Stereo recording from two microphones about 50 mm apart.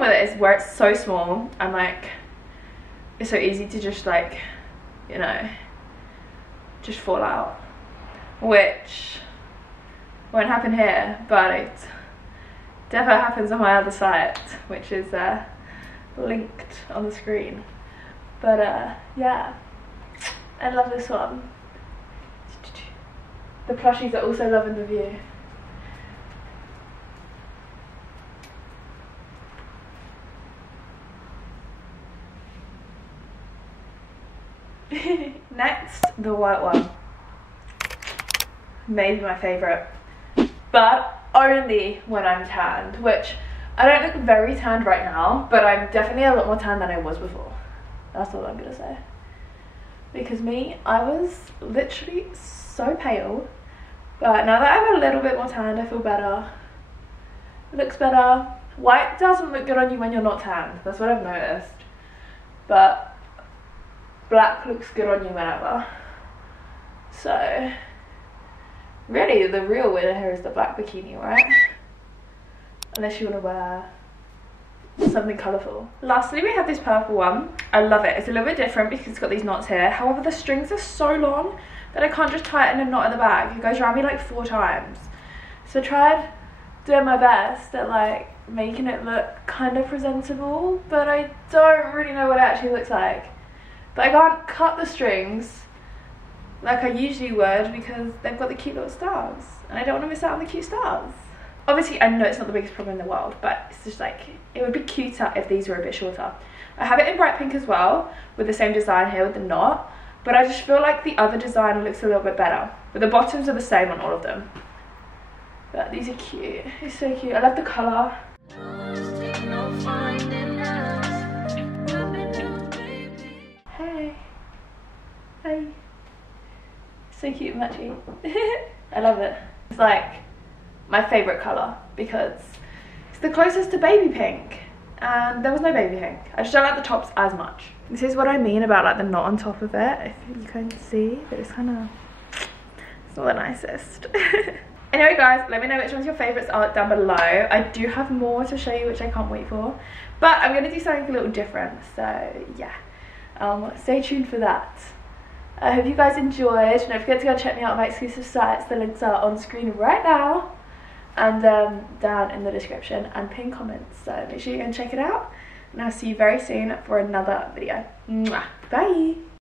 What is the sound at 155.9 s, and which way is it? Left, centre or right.
A woman's voice, centre.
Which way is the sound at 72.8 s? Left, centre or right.
Centre.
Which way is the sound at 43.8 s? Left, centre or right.
Centre.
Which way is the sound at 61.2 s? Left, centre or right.
Centre.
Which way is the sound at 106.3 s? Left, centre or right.
Centre.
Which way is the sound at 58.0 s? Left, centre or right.
Centre.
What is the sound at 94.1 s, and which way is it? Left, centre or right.
A woman's voice, centre.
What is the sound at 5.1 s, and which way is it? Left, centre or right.
A woman's voice, centre.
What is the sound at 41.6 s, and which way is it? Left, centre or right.
A woman's voice, centre.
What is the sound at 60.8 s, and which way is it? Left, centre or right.
Speech, left.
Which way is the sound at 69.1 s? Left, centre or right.
Centre.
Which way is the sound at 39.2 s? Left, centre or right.
Centre.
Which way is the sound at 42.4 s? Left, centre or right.
Left.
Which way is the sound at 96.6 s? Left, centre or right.
Centre.